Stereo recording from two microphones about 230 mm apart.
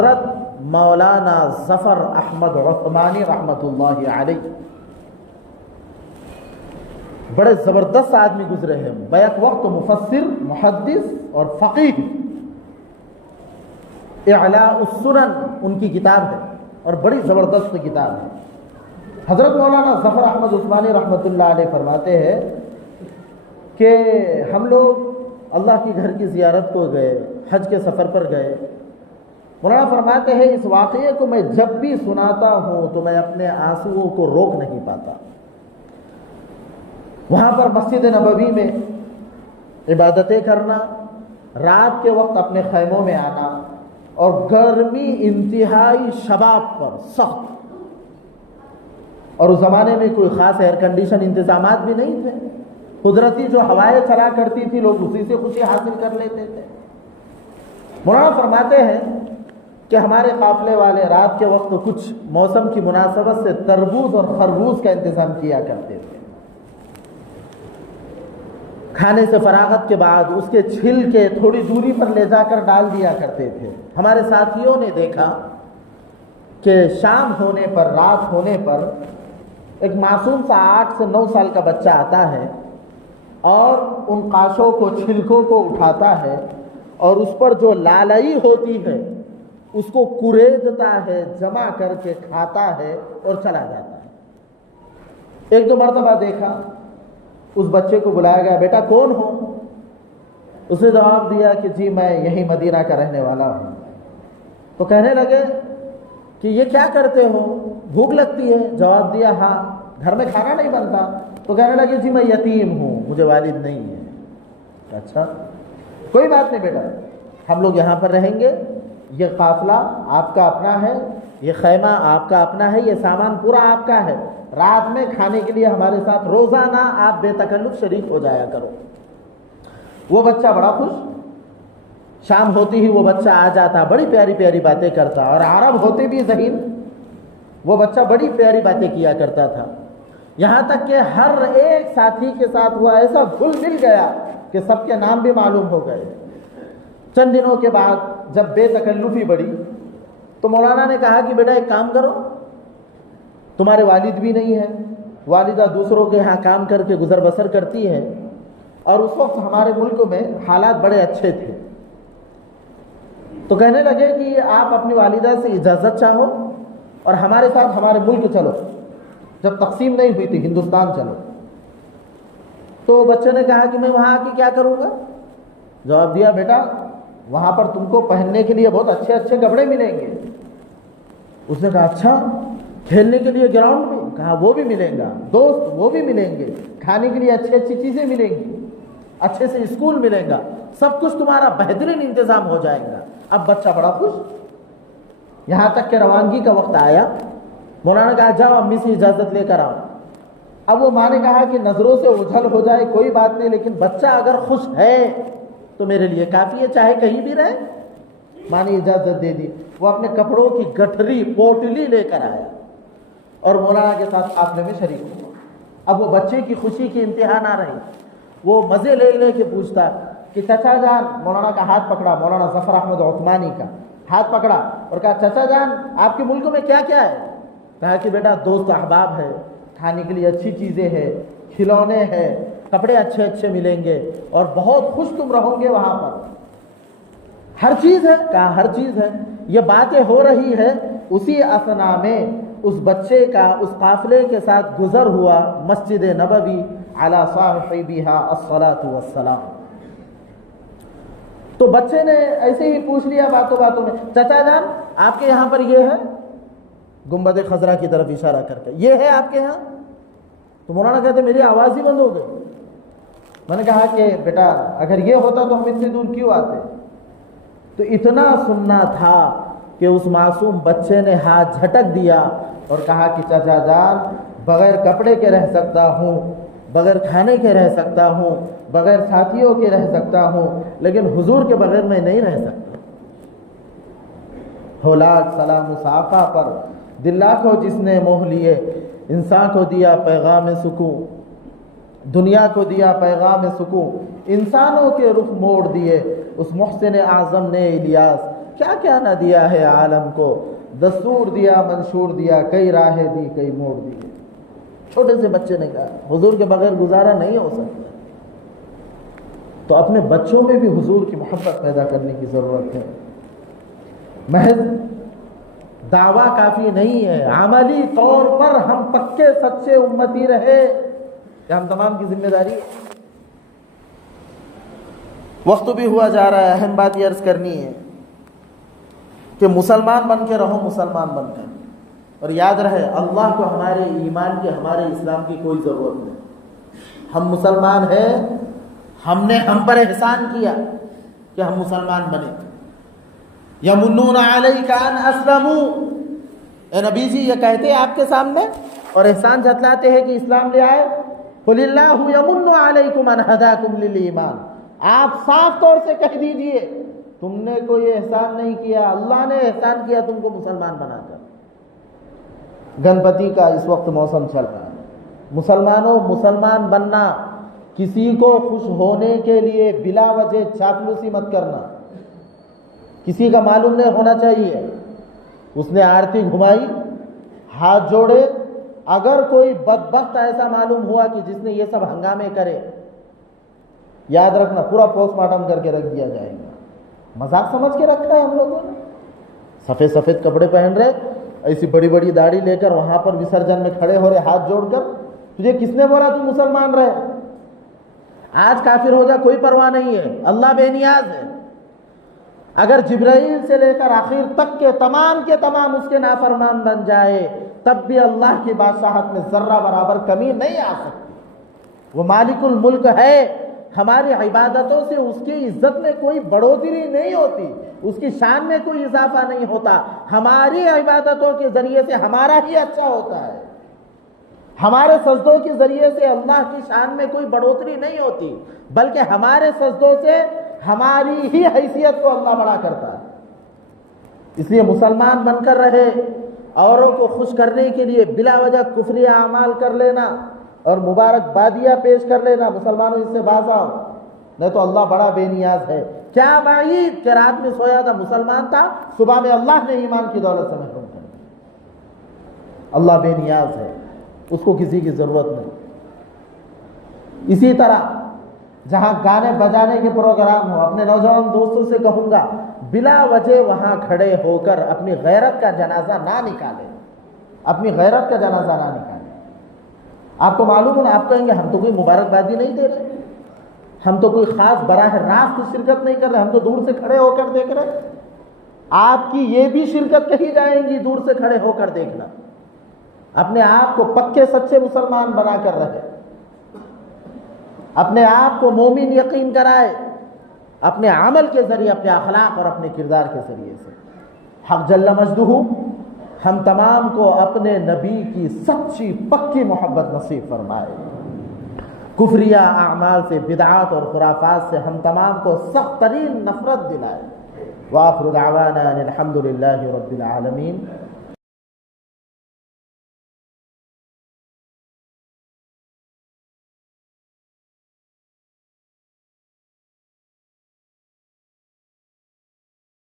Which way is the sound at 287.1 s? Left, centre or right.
Left.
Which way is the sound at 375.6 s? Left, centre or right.
Left.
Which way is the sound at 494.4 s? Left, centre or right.
Left.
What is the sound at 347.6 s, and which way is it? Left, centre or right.
A woman's voice, right.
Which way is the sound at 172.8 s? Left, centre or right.
Left.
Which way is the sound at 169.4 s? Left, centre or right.
Left.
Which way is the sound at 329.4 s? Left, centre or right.
Centre.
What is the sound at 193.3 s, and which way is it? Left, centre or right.
A man's voice, left.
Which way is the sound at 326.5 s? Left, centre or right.
Centre.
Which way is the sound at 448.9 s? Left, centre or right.
Left.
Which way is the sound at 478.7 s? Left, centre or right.
Left.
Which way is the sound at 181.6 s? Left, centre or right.
Left.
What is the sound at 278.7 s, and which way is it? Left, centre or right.
A man's voice, left.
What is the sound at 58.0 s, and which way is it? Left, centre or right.
A man's voice, left.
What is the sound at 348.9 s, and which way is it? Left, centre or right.
A woman's voice, left.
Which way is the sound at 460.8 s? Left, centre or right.
Left.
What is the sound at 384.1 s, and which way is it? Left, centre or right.
Speech, left.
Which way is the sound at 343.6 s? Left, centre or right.
Left.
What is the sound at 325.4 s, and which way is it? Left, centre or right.
A woman's voice, centre.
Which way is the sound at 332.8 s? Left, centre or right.
Centre.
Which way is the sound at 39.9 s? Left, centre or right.
Left.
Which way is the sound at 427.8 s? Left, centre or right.
Left.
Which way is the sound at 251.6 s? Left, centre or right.
Left.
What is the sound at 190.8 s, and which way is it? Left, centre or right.
A woman's voice, left.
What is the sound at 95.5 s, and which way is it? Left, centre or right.
A man's voice, left.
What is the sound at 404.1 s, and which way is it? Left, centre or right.
A woman's voice, left.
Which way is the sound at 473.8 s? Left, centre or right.
Left.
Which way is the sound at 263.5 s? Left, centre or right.
Left.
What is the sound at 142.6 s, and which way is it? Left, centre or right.
A man's voice, left.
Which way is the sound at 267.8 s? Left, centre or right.
Left.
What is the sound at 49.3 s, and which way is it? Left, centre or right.
A man's voice, left.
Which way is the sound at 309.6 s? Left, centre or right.
Left.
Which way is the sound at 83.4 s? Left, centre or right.
Left.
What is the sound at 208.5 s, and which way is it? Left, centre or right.
A man's voice, left.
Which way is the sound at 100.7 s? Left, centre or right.
Left.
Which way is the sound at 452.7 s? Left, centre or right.
Left.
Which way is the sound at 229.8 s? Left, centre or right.
Left.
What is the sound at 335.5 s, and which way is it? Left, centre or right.
Speech, left.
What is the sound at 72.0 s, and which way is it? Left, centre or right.
A woman's voice, left.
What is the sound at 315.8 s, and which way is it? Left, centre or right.
A woman's voice, left.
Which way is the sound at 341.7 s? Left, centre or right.
Left.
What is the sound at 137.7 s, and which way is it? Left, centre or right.
A man's voice, left.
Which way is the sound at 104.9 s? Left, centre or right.
Left.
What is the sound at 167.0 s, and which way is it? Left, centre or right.
A man's voice, left.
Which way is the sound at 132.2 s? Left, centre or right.
Left.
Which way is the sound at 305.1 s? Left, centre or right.
Left.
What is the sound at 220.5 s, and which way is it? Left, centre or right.
A woman's voice, left.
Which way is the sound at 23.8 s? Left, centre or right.
Left.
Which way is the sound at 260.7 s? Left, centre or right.
Left.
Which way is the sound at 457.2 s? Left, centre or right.
Left.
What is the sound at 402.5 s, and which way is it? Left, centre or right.
A man's voice, left.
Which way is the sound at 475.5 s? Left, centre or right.
Left.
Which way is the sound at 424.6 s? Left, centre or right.
Left.